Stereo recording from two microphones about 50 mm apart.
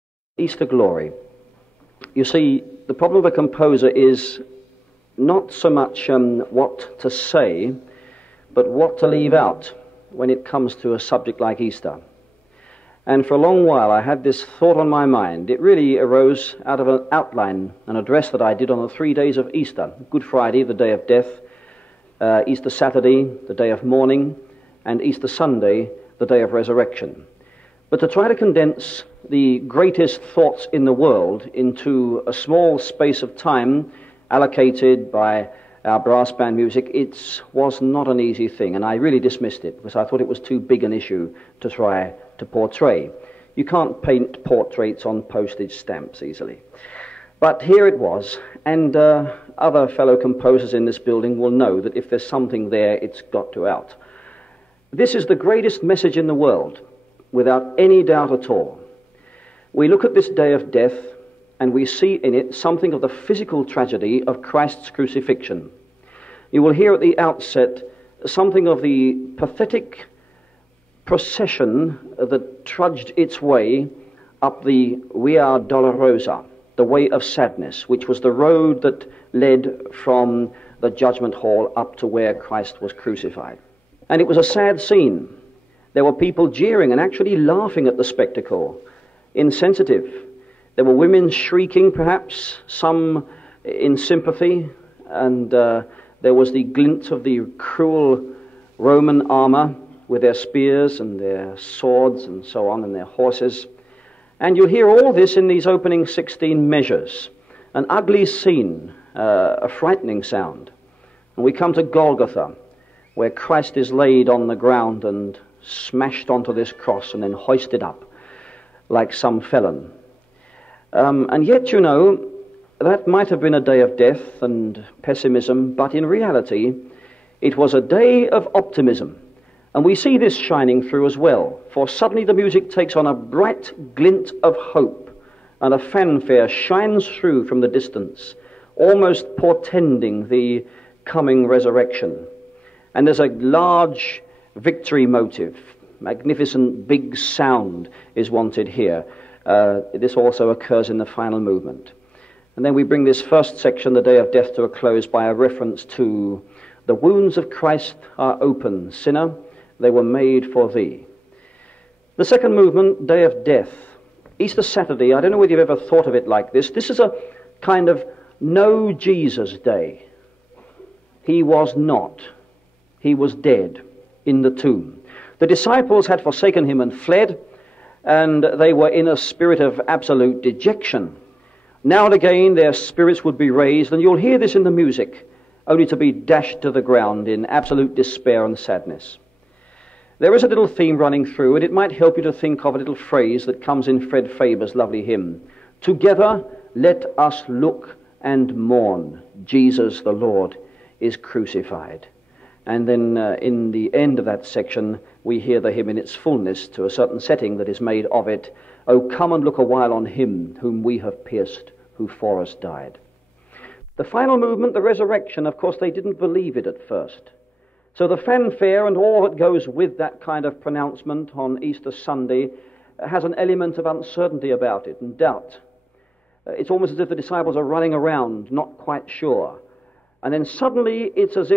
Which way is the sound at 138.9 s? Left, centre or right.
Left.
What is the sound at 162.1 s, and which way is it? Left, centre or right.
Speech, left.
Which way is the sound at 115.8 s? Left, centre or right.
Left.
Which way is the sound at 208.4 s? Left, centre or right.
Left.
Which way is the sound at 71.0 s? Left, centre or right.
Left.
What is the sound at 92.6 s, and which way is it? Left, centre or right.
A man's voice, left.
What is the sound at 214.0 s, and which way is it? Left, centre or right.
A man's voice, left.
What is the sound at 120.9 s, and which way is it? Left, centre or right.
Speech, left.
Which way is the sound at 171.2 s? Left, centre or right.
Left.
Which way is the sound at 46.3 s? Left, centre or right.
Left.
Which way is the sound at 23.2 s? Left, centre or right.
Left.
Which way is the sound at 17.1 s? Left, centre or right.
Left.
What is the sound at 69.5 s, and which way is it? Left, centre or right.
A woman's voice, left.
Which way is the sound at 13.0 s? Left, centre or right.
Left.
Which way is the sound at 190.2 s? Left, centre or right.
Left.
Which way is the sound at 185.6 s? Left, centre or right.
Left.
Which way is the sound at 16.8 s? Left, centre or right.
Centre.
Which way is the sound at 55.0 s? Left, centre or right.
Left.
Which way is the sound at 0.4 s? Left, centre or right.
Left.